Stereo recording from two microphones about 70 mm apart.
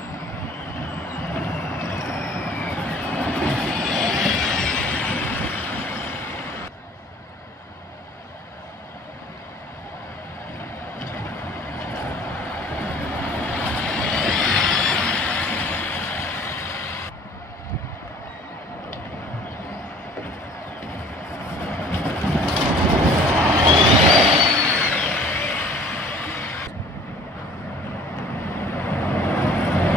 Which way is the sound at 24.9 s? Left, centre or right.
Left.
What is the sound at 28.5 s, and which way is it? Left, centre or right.
Vehicle, left.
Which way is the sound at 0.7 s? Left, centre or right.
Left.